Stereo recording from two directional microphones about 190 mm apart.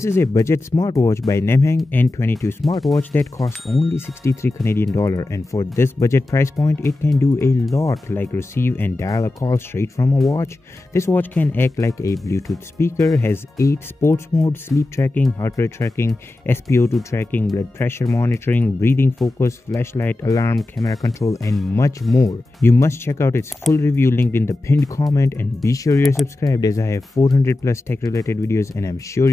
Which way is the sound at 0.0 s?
15° left (ahead or behind).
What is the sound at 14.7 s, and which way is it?
Speech, 15° left (ahead or behind).